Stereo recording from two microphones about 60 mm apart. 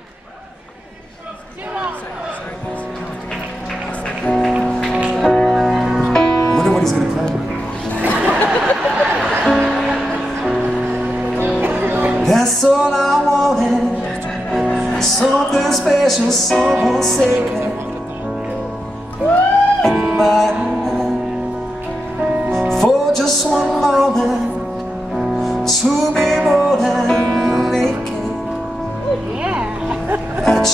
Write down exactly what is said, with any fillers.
I wonder what he's going to play. That's all I wanted, something special, something sacred in my life. For just one moment, to be more than naked. Oh, yeah.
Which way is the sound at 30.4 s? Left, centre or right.
Centre.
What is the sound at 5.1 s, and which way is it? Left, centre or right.
Music, centre.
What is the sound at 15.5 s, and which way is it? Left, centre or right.
Music, centre.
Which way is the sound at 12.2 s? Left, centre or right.
Centre.